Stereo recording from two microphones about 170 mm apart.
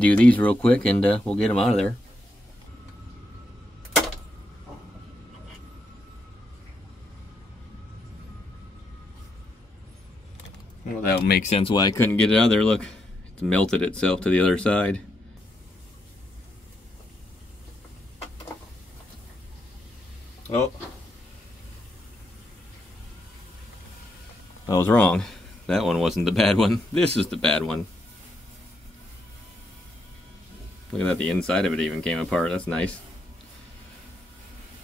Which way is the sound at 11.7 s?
20° left (ahead or behind).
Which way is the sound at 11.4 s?
35° left (ahead or behind).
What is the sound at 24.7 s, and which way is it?
Speech, 10° left (ahead or behind).